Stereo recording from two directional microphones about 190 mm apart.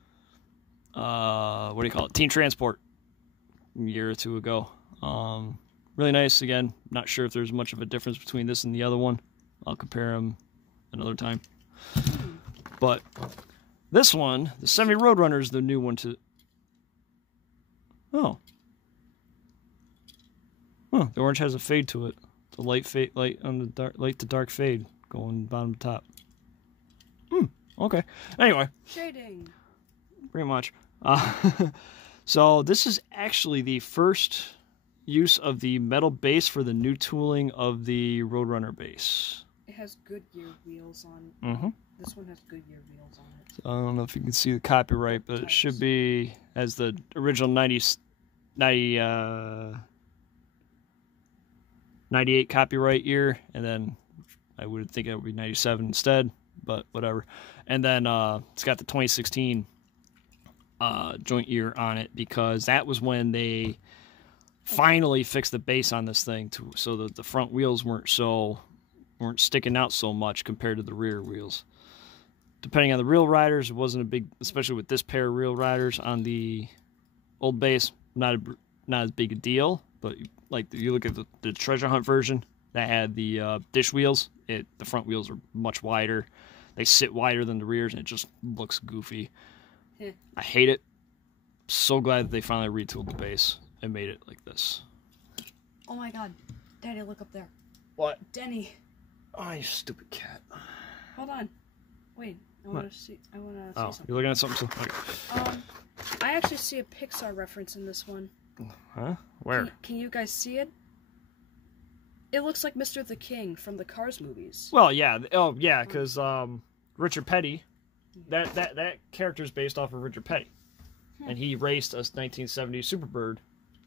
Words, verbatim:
uh, what do you call it? Teen Transport a year or two ago. Um, really nice. Again, not sure if there's much of a difference between this and the other one. I'll compare them another time. But this one, the Semi Roadrunner, is the new one to... Oh. Huh, the orange has a fade to it. The light fade, light on the dark, light to dark fade going bottom to top. Hmm. Okay. Anyway. Shading. Pretty much. Uh, so this is actually the first use of the metal base for the new tooling of the Roadrunner base. It has Goodyear wheels on. Mm-hmm. This one has Goodyear wheels on it. So I don't know if you can see the copyright, but it should be as the original ninety, ninety, uh, ninety-eight copyright year, and then I would think it would be ninety-seven instead, but whatever. And then uh, it's got the twenty sixteen uh, joint year on it, because that was when they finally fixed the base on this thing to so that the front wheels weren't so weren't sticking out so much compared to the rear wheels. Depending on the real riders, it wasn't a big, especially with this pair of real riders on the old base, not a, not as big a deal. But like you look at the, the Treasure Hunt version that had the uh, dish wheels, it the front wheels are much wider. They sit wider than the rears, and it just looks goofy. Yeah. I hate it. So glad that they finally retooled the base and made it like this. Oh my God, Daddy, look up there. What? Denny. Oh, you stupid cat. Hold on. Wait, I want to see. I want to see oh, something. You're looking at something. So, okay. Um, I actually see a Pixar reference in this one. Huh? Where? Can, can you guys see it? It looks like Mister the King from the Cars movies. Well, yeah. Oh, yeah, because um, Richard Petty, that that that character is based off of Richard Petty, hmm. and he raced a nineteen seventies Superbird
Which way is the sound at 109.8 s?
50° left (ahead or behind).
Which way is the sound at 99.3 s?
10° right (ahead or behind).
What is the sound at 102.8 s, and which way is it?
Speech, 50° left (ahead or behind).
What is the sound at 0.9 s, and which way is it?
Speech, 45° left (ahead or behind).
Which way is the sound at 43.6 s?
35° left (ahead or behind).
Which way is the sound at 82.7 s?
45° left (ahead or behind).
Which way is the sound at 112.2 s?
55° left (ahead or behind).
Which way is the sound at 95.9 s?
45° left (ahead or behind).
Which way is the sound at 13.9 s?
45° left (ahead or behind).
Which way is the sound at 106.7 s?
50° left (ahead or behind).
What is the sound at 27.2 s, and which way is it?
Speech, 50° left (ahead or behind).